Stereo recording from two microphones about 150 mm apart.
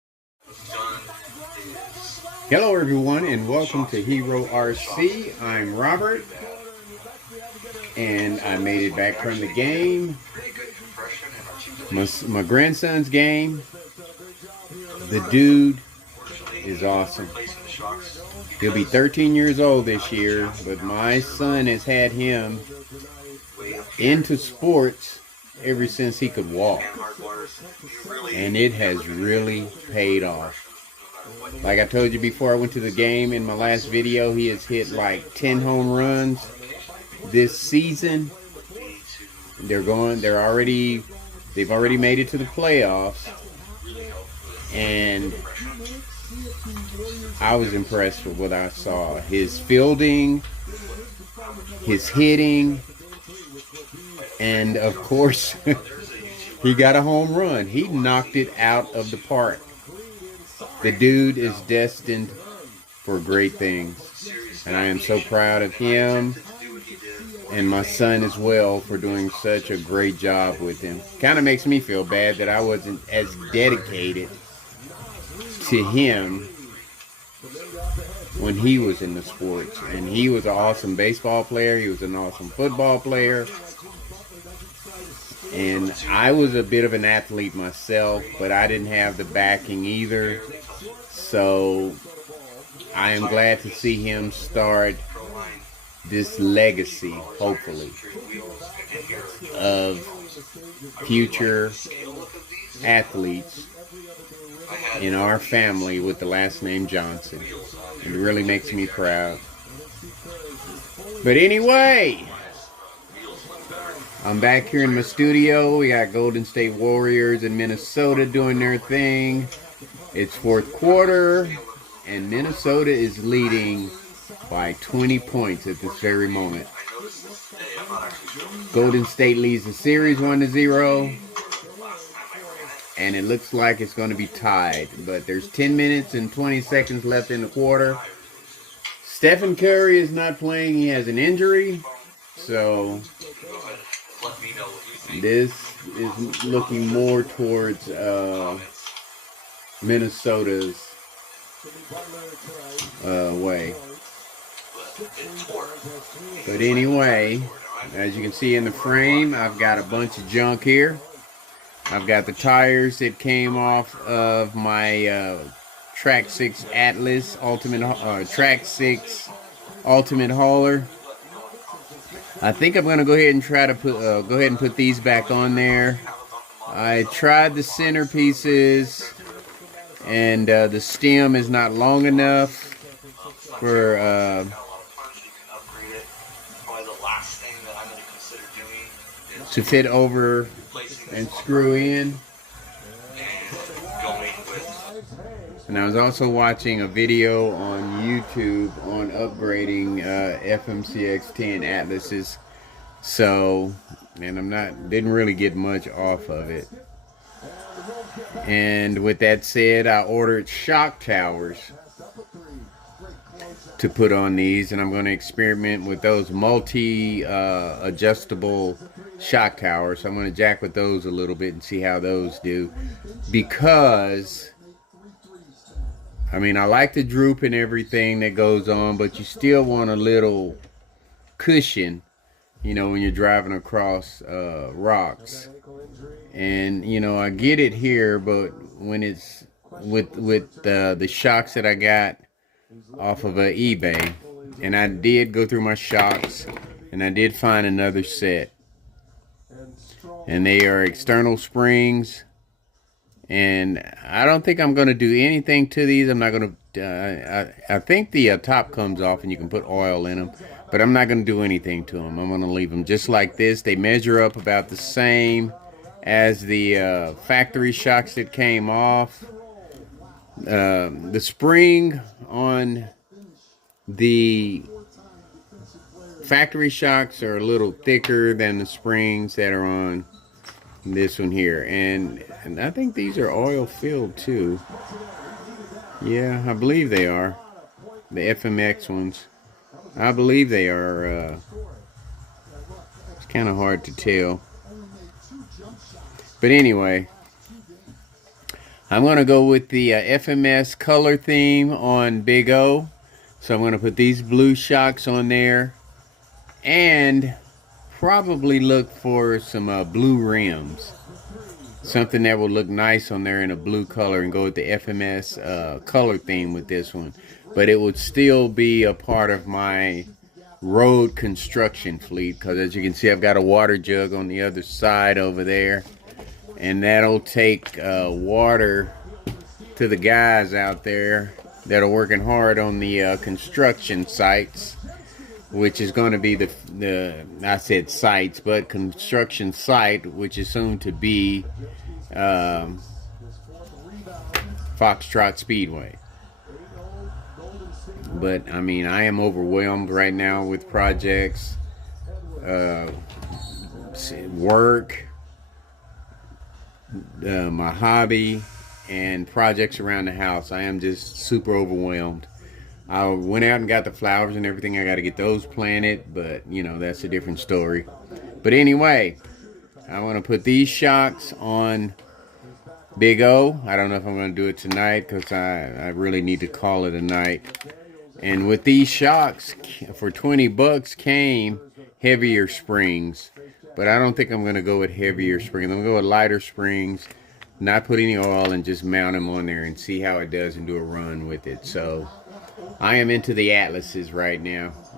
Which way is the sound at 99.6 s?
55° left (ahead or behind).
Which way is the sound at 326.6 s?
70° left (ahead or behind).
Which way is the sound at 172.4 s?
90° left.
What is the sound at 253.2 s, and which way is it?
Speech, 75° left (ahead or behind).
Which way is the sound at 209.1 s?
90° left.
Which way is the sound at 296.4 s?
70° left (ahead or behind).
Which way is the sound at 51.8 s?
50° left (ahead or behind).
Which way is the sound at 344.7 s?
60° left (ahead or behind).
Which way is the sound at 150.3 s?
60° left (ahead or behind).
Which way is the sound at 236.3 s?
90° left.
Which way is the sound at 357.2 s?
65° left (ahead or behind).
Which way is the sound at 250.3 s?
70° left (ahead or behind).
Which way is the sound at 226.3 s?
90° left.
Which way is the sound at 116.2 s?
90° left.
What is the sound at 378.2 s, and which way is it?
Speech, 90° left.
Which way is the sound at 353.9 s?
80° left.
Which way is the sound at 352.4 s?
90° left.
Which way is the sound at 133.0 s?
90° left.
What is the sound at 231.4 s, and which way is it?
Speech, 90° left.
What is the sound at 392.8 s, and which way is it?
Speech, 65° left (ahead or behind).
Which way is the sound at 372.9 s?
65° left (ahead or behind).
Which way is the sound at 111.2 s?
55° left (ahead or behind).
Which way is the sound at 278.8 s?
60° left (ahead or behind).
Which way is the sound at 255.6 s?
65° left (ahead or behind).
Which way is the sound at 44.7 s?
55° left (ahead or behind).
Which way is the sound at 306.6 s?
75° left (ahead or behind).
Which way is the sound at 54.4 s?
55° left (ahead or behind).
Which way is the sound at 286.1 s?
60° left (ahead or behind).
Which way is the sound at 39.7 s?
50° left (ahead or behind).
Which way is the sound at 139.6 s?
55° left (ahead or behind).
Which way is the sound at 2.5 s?
55° left (ahead or behind).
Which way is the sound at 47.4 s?
50° left (ahead or behind).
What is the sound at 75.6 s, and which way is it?
Speech, 55° left (ahead or behind).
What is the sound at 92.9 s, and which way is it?
Speech, 55° left (ahead or behind).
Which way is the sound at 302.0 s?
60° left (ahead or behind).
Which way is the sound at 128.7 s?
90° left.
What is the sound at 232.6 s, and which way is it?
Speech, 90° left.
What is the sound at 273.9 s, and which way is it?
Speech, 60° left (ahead or behind).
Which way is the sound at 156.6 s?
90° left.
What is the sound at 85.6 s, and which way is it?
Speech, 55° left (ahead or behind).